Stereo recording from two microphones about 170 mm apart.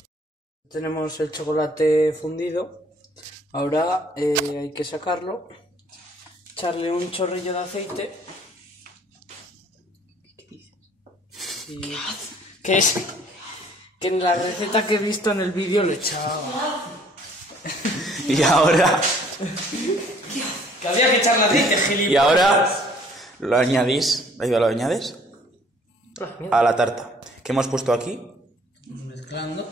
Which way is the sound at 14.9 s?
25° left (ahead or behind).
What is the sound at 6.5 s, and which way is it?
Speech, 30° left (ahead or behind).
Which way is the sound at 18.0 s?
Centre (ahead or behind).